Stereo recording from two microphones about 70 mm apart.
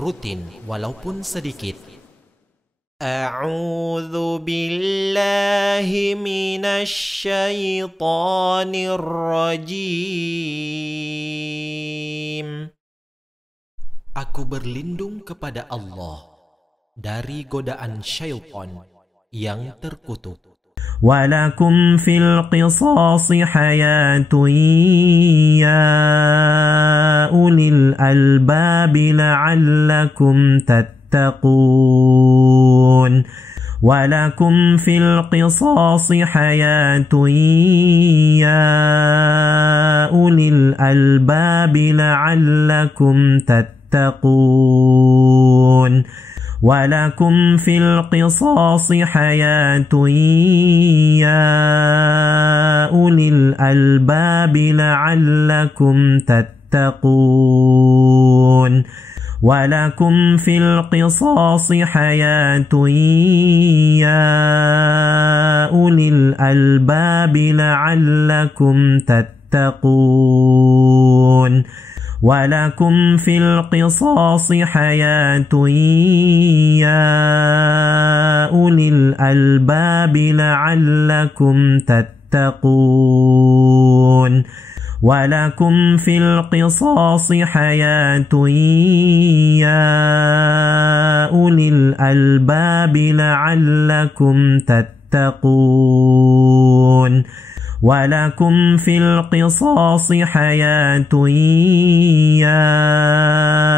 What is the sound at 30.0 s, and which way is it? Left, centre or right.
Mantra, right.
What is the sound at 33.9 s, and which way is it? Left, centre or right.
Mantra, right.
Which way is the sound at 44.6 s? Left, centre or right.
Right.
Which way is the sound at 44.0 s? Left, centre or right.
Right.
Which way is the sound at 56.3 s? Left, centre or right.
Right.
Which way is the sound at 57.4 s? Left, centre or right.
Right.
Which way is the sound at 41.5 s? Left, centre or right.
Right.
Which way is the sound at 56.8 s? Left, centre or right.
Right.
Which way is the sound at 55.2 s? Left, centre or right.
Right.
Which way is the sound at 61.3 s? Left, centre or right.
Right.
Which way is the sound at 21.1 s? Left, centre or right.
Right.